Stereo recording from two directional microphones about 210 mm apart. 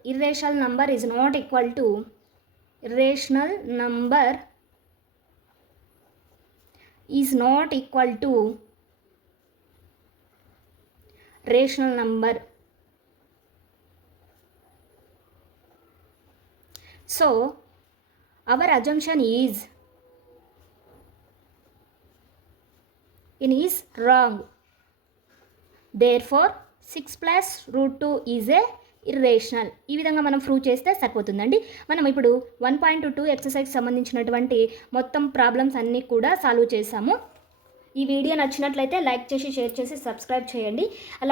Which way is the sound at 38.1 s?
15° right (ahead or behind).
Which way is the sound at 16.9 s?
50° right (ahead or behind).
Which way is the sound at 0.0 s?
50° right (ahead or behind).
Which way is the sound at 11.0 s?
50° right (ahead or behind).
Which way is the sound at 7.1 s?
50° right (ahead or behind).